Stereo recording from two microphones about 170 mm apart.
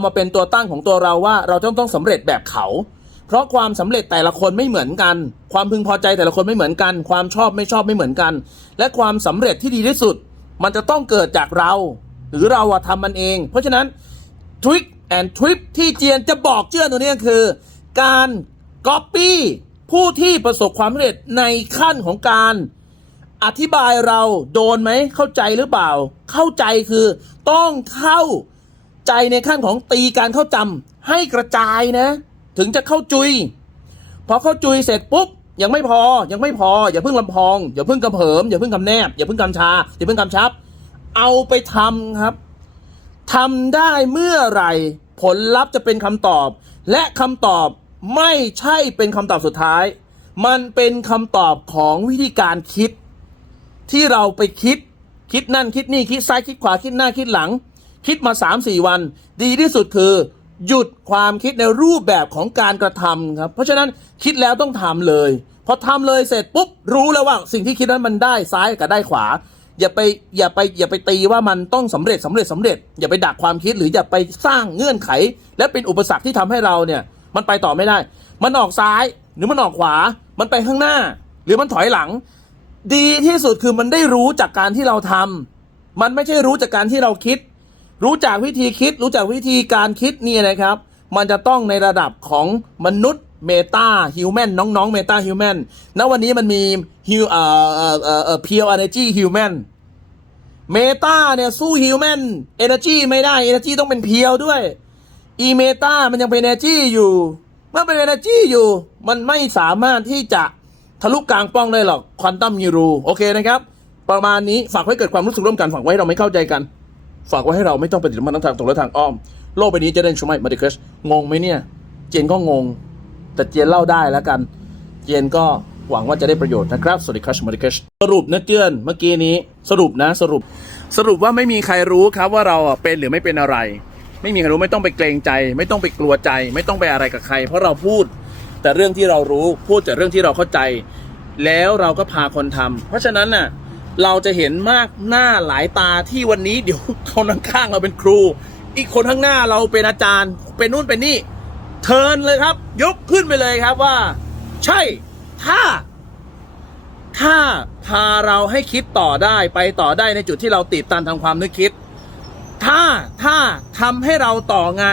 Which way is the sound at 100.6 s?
5° right (ahead or behind).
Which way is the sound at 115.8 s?
25° right (ahead or behind).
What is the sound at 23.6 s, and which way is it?
A woman's voice, 15° right (ahead or behind).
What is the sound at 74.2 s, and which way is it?
Speech, 30° right (ahead or behind).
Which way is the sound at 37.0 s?
10° right (ahead or behind).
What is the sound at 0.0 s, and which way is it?
Speech, 10° right (ahead or behind).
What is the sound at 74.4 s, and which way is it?
Speech, 20° right (ahead or behind).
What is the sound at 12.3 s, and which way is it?
A man's voice, 5° right (ahead or behind).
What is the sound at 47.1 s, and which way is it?
Speech, 15° right (ahead or behind).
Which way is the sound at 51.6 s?
30° right (ahead or behind).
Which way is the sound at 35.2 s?
25° right (ahead or behind).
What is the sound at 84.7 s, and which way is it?
Speech, 25° right (ahead or behind).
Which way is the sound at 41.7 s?
10° right (ahead or behind).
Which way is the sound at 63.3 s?
30° right (ahead or behind).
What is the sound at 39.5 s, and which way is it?
Speech, 25° right (ahead or behind).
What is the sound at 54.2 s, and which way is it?
Speech, 10° right (ahead or behind).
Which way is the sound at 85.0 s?
5° right (ahead or behind).